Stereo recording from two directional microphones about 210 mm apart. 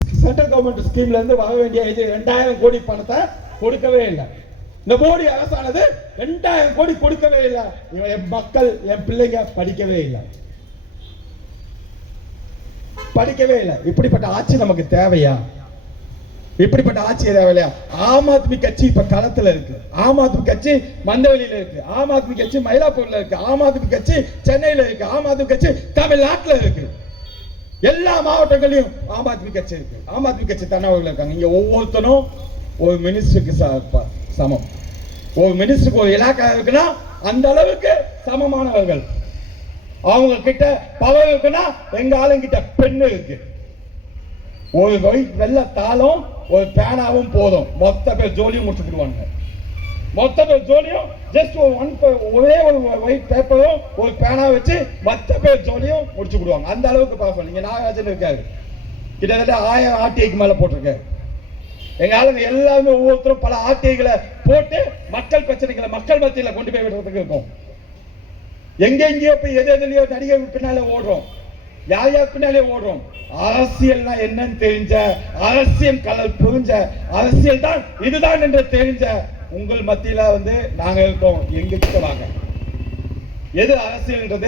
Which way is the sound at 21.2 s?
40° left (ahead or behind).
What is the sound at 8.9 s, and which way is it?
Speech, 30° left (ahead or behind).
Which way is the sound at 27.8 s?
45° left (ahead or behind).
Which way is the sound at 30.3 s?
50° left (ahead or behind).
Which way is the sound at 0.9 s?
25° left (ahead or behind).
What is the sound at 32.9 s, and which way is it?
A man's voice, 50° left (ahead or behind).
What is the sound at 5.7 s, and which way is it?
Speech, 25° left (ahead or behind).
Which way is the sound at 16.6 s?
45° left (ahead or behind).